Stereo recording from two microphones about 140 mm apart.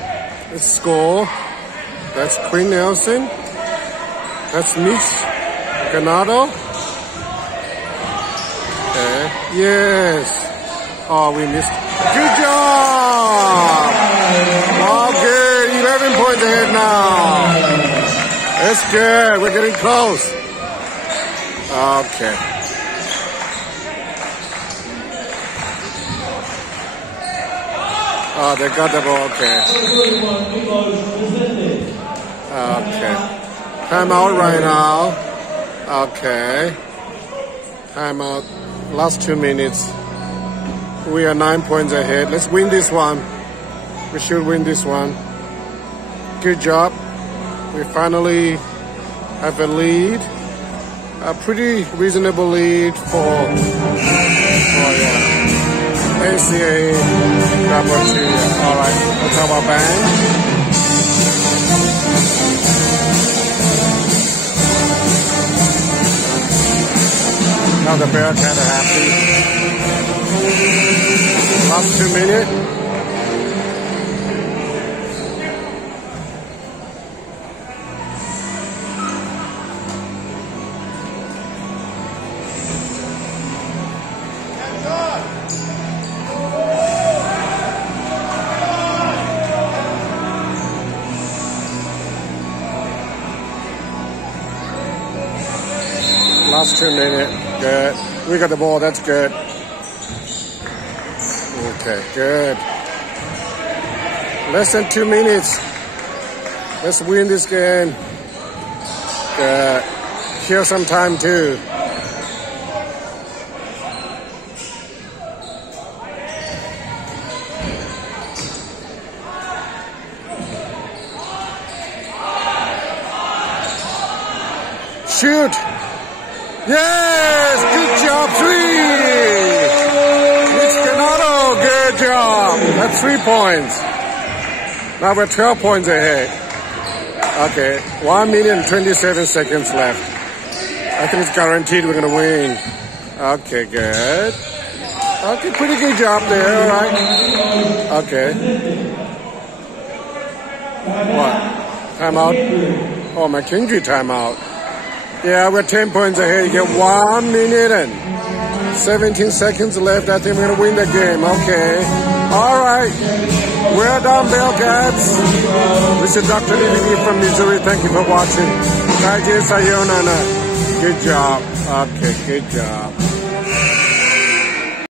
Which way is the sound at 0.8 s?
10° right (ahead or behind).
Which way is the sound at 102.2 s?
20° left (ahead or behind).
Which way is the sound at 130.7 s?
15° left (ahead or behind).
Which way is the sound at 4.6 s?
10° right (ahead or behind).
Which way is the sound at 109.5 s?
20° left (ahead or behind).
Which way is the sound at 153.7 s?
10° left (ahead or behind).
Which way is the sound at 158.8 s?
15° left (ahead or behind).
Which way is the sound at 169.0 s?
15° left (ahead or behind).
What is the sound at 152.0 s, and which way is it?
Speech, 15° left (ahead or behind).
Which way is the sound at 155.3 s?
10° left (ahead or behind).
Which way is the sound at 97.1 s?
15° left (ahead or behind).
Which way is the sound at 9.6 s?
10° right (ahead or behind).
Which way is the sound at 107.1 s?
20° left (ahead or behind).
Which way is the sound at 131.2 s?
15° left (ahead or behind).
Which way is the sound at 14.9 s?
Centre (ahead or behind).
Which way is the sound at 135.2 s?
15° left (ahead or behind).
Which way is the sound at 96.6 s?
30° left (ahead or behind).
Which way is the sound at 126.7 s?
15° left (ahead or behind).